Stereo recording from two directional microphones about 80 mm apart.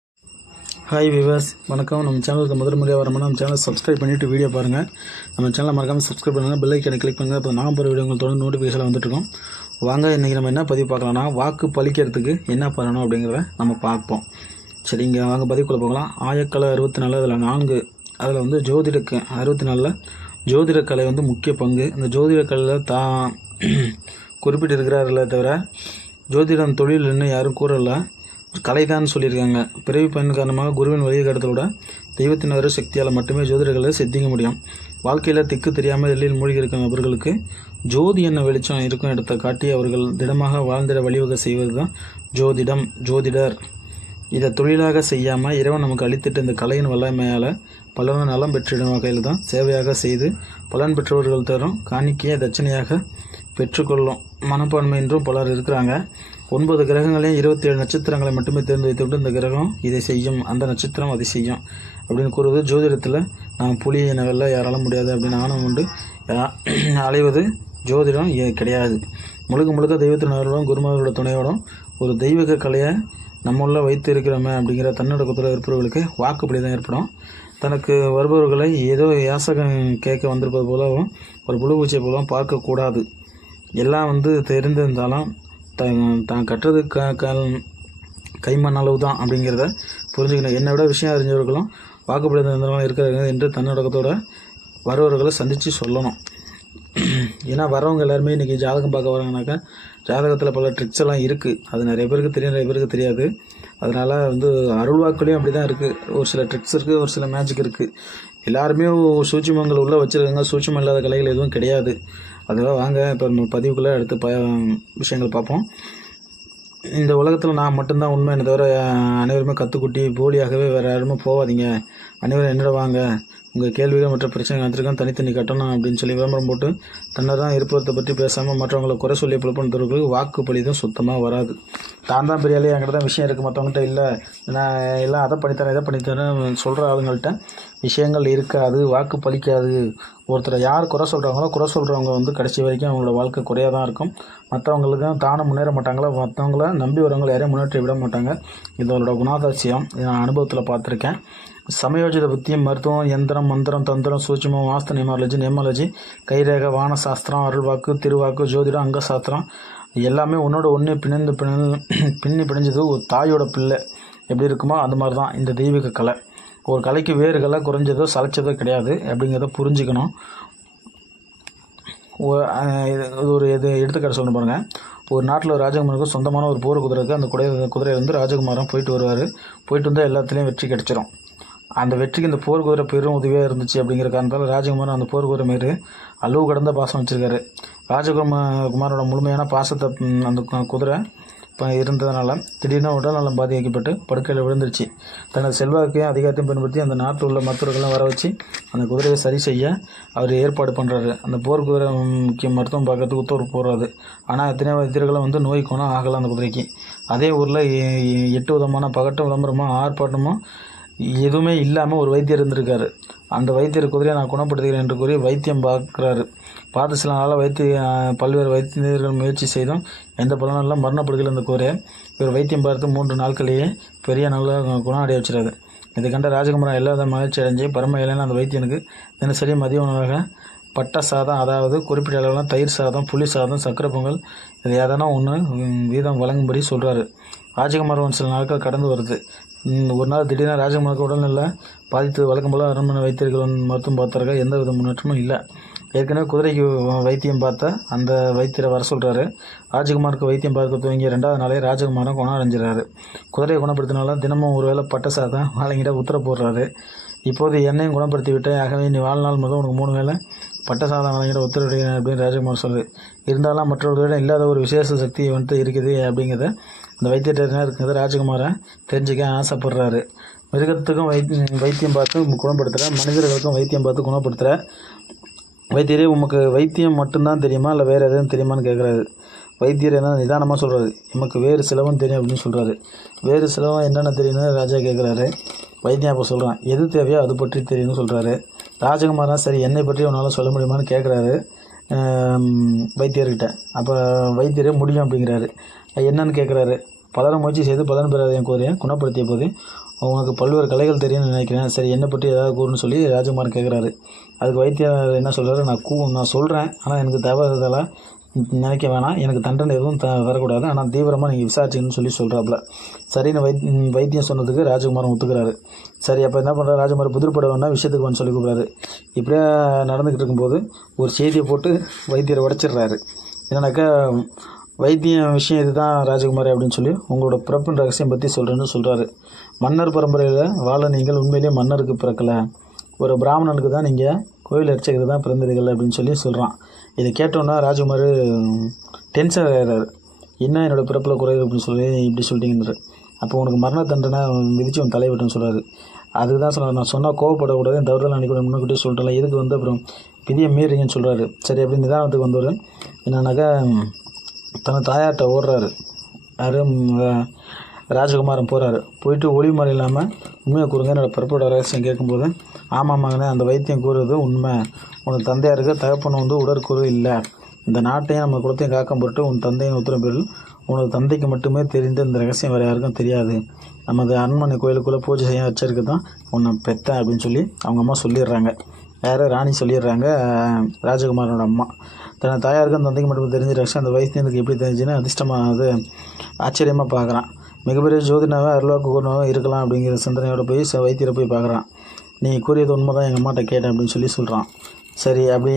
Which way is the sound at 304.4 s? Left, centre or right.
Centre.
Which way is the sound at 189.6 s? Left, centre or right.
Right.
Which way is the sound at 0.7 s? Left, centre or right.
Right.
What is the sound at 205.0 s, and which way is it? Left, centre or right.
Speech, right.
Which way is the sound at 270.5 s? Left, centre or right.
Right.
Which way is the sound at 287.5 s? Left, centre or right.
Right.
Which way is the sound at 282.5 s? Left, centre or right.
Right.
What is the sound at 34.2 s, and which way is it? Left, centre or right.
Speech, centre.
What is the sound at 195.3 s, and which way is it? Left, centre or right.
Speech, right.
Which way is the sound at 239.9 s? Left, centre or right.
Right.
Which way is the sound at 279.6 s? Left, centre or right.
Centre.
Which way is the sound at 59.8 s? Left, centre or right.
Right.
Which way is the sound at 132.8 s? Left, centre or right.
Right.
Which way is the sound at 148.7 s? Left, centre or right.
Right.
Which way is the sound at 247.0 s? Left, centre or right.
Right.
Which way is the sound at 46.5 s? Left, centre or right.
Right.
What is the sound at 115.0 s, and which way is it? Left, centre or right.
Speech, right.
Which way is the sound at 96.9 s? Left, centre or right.
Right.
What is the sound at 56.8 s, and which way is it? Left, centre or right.
Speech, right.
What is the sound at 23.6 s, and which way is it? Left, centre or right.
Speech, centre.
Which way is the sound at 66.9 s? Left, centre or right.
Right.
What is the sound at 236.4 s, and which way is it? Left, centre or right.
Speech, right.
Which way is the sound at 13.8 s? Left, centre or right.
Right.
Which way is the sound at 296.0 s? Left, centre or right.
Right.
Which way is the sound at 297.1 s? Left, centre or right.
Right.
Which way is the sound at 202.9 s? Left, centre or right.
Right.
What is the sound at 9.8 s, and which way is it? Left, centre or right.
A man's voice, right.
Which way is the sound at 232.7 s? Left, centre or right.
Right.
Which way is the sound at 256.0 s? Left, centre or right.
Right.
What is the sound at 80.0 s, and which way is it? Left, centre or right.
Speech, right.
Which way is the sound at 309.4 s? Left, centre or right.
Right.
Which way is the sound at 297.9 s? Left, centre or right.
Centre.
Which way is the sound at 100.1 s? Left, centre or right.
Right.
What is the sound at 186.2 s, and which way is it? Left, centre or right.
Speech, right.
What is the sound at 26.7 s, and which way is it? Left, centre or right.
Speech, right.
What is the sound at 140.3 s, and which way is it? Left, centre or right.
A man's voice, right.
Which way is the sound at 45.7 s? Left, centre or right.
Centre.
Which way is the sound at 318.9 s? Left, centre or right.
Centre.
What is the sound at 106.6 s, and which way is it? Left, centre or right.
Speech, right.